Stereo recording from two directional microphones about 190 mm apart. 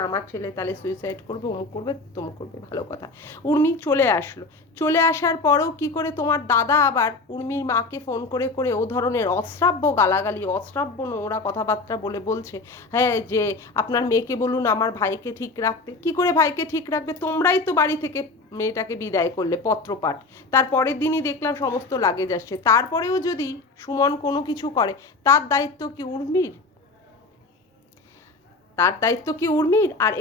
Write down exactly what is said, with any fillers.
আমার ছেলে তাহলে সুইসাইড করবে, অমুক করবে, তমুক করবে। ভালো কথা, উর্মি চলে আসলো। চলে আসার পরেও কি করে তোমার দাদা আবার উর্মির মাকে ফোন করে করে ও ধরনের অশ্রাব্য গালাগালি, অশ্রাব্য নোংরা কথাবার্তা বলে বলছে, হ্যাঁ যে আপনার মেয়েকে বলুন আমার ভাইকে ঠিক রাখতে। কি করে ভাইকে ঠিক রাখবে? তোমরাই তো বাড়ি থেকে মেয়েটাকে বিদায় করলে পত্রপাঠ। তার পরের দিনই দেখলাম সমস্ত লাগেজ আসছে। তারপরেও যদি সুমন কোনো কিছু করে তার দায়িত্ব কি উর্মির? তার দায়িত্ব কি উর্মির? আর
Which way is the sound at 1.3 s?
25° left (ahead or behind).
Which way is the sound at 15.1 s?
15° left (ahead or behind).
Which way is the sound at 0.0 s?
20° left (ahead or behind).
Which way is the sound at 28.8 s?
15° left (ahead or behind).